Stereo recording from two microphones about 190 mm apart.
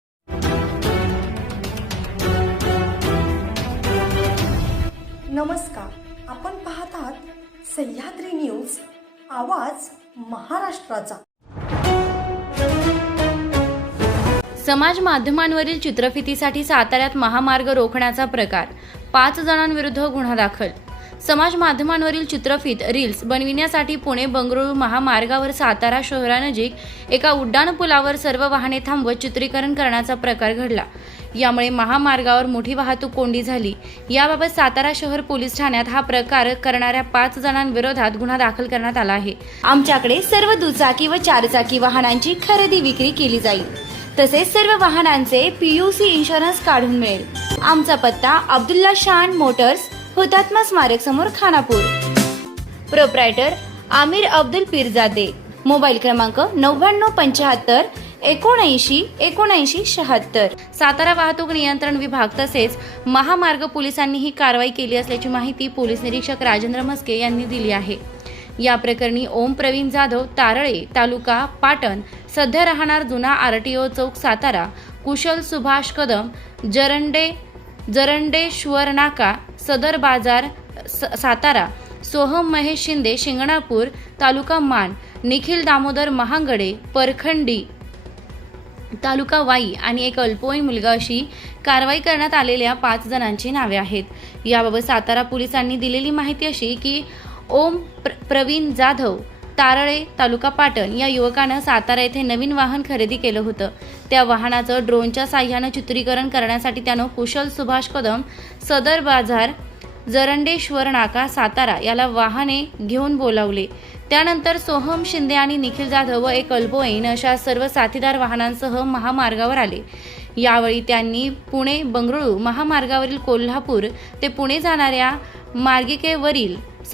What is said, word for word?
नमस्कार, आपण पाहत आहात सह्याद्री न्यूज, आवाज महाराष्ट्राचा। समाज माध्यमांवरील चित्रफितीसाठी साताऱ्यात महामार्ग रोखण्याचा प्रकार, पाच जणांविरुद्ध गुन्हा दाखल। समाज माध्यमांवरील चित्रफित रील्स बनविण्यासाठी पुणे बंगळुरू महामार्गावर सातारा शहरानजीक एका उड्डाणपुलावर सर्व वाहने थांबवत चित्रीकरण करण्याचा प्रकार घडला। यामुळे महामार्गावर मोठी वाहतूक कोंडी झाली। याबाबत सातारा शहर पोलीस ठाण्यात हा प्रकार करणाऱ्या पाच जणांविरोधात गुन्हा दाखल करण्यात आला आहे। आमच्याकडे सर्व दुचाकी व चारचाकी वाहनांची खरेदी विक्री केली जाईल, तसेच सर्व वाहनांचे पीयूसी इन्शुरन्स काढून मिळेल। आमचा पत्ता अब्दुल्ला शान मोटर्स, हुतात्मा स्मारक समोर, खानापूर। प्रोप्रायटर आमिर अब्दुल पीरजादे। मोबाईल क्रमांक नव्याण्णव पंच्याहत्तर एकोणऐंशी एकोणऐंशी शहात्तर। सातारा वाहतूक नियंत्रण विभाग तसेच महामार्ग पोलिसांनी ही कारवाई केली असल्याची माहिती पोलीस निरीक्षक राजेंद्र मस्के यांनी दिली आहे। या प्रकरणी ओम प्रवीण जाधव, तारळे, तालुका पाटण, सध्या राहणार जुना आरटीओ चौक सातारा, कुशल सुभाष कदम, जरंडे जरंडेश्वर नाका, सदर बाजार सातारा, सोहम महेश शिंदे, शिंगणापूर तालुका मान, निखिल दामोदर महांगडे, परखंडी तालुका वाई आणि एक अल्पवयीन मुलगा अशी कारवाई करण्यात आलेल्या पाच जणांची नावे आहेत। याबाबत सातारा पोलिसांनी दिलेली माहिती अशी की ओम प्र, प्रवीण जाधव, तारळे तालुका पाटण या युवकानं सातारा येथे नवीन वाहन खरेदी केलं होतं। त्या वाहनाचं ड्रोनच्या साह्यानं चित्रीकरण करण्यासाठी त्यानं कुशल सुभाष कदम, सदर बाजार जरंडेश्वर नाका सातारा याला वाहने घेऊन बोलावले। त्यानंतर सोहम शिंदे आणि निखिल जाधव व एक अल्पवयीन अशा सर्व साथीदार वाहनांसह महामार्गावर आले। यावेळी त्यांनी पुणे बंगळुरू महामार्गावरील कोल्हापूर ते पुणे जाणाऱ्या मार्गिकेवरील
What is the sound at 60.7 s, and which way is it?
A woman's voice, centre (ahead or behind).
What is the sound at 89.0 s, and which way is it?
A woman's voice, centre (ahead or behind).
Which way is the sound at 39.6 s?
10° right (ahead or behind).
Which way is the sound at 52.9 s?
Centre (ahead or behind).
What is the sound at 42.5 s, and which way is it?
A woman's voice, 15° right (ahead or behind).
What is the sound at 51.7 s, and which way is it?
Music, centre (ahead or behind).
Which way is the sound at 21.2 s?
Centre (ahead or behind).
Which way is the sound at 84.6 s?
5° left (ahead or behind).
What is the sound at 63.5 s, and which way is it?
A woman's voice, centre (ahead or behind).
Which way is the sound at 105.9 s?
Centre (ahead or behind).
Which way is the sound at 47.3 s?
Centre (ahead or behind).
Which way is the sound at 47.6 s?
15° right (ahead or behind).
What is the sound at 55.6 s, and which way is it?
A woman's voice, 15° right (ahead or behind).